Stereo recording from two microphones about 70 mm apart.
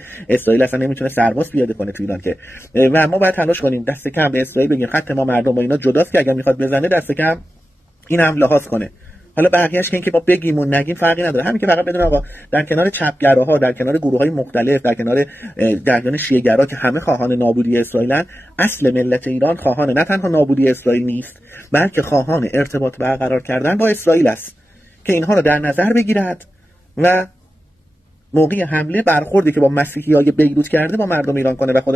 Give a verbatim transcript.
اسرائیل اصلا نمیتونه سرباز پیاده کنه تو ایران که و ما باید تلاش کنیم دست کم به اسرائیل بگیم خط ما مردم با اینا جداست که اگر میخواد بزنه دست کم این هم لحاظ کنه. حالا بقیه‌اش که اینکه ما بگیم و نگیم فرقی نداره، همین که فقط بدون آقا در کنار چپگراها، در کنار گروه‌های مختلف، در کنار جریان شیعه‌گرا که همه خواهان نابودی اسرائیلن، اصل ملت ایران خواهان نه تنها نابودی اسرائیل نیست بلکه خواهان ارتباط برقرار کردن با اسرائیل است که اینها رو در نظر بگیرد و موقع حمله برخوردی که با مسیحیای بیروت کرده با مردم ایران کنه و خود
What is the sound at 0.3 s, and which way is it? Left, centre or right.
A man's voice, left.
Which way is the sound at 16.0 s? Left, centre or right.
Left.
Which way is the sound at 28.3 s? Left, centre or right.
Left.